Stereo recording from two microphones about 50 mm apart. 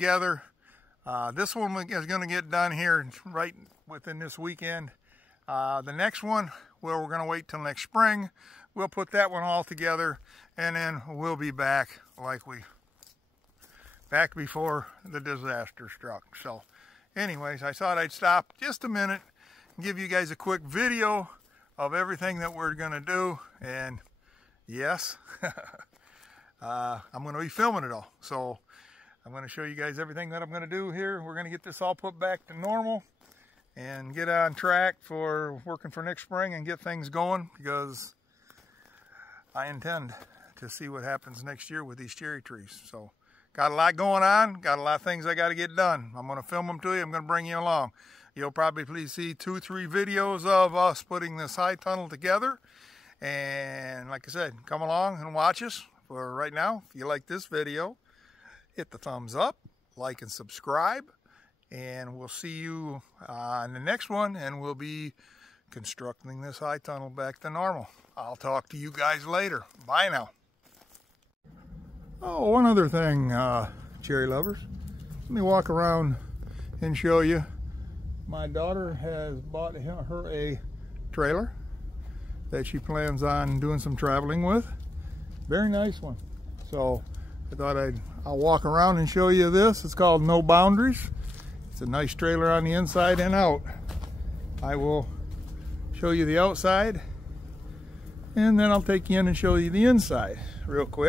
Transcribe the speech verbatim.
together. Uh, this one is going to get done here right within this weekend. Uh, the next one, well, we're going to wait till next spring. We'll put that one all together, and then we'll be back like we back before the disaster struck. So anyways, I thought I'd stop just a minute and give you guys a quick video of everything that we're going to do. And yes, uh, I'm going to be filming it all. So I'm going to show you guys everything that I'm going to do here. We're going to get this all put back to normal and get on track for working for next spring and get things going, because I intend to see what happens next year with these cherry trees. So got a lot going on, got a lot of things I got to get done. I'm going to film them to you. I'm going to bring you along. You'll probably see two, three videos of us putting this high tunnel together. And like I said, come along and watch us. For right now, if you like this video, hit the thumbs up, like and subscribe. And we'll see you on the next one, and we'll be constructing this high tunnel back to normal. I'll talk to you guys later. Bye now. Oh, one other thing, uh, cherry lovers. Let me walk around and show you. My daughter has bought her a trailer that she plans on doing some traveling with. Very nice one. So I thought I'd I'll walk around and show you this. It's called No Boundaries. It's a nice trailer on the inside and out. I will show you the outside, and then I'll take you in and show you the inside real quick.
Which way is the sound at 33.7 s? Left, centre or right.
Centre.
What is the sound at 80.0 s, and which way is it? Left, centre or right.
Speech, right.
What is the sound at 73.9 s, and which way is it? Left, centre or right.
Speech, right.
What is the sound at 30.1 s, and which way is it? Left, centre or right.
Speech, right.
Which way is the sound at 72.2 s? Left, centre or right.
Right.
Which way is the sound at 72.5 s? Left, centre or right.
Right.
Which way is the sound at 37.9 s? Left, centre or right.
Right.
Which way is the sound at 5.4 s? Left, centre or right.
Right.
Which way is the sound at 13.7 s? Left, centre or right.
Right.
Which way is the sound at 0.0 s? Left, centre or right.
Centre.